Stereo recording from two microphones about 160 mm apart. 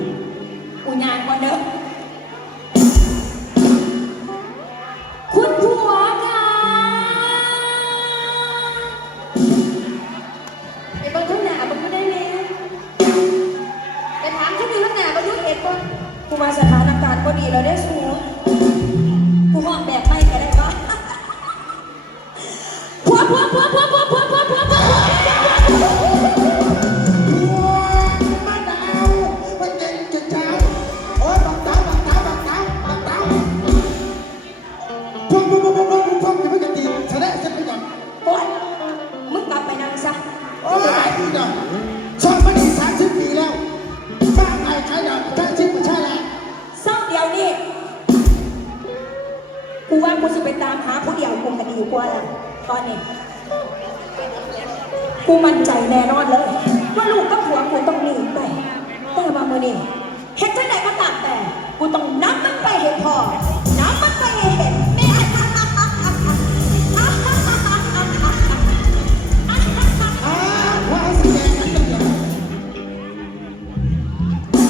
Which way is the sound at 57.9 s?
25° left (ahead or behind).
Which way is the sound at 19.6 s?
25° left (ahead or behind).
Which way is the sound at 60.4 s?
25° left (ahead or behind).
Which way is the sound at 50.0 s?
25° left (ahead or behind).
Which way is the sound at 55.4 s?
25° left (ahead or behind).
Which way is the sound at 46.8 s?
25° left (ahead or behind).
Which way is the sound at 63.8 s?
25° left (ahead or behind).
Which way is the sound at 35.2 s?
25° left (ahead or behind).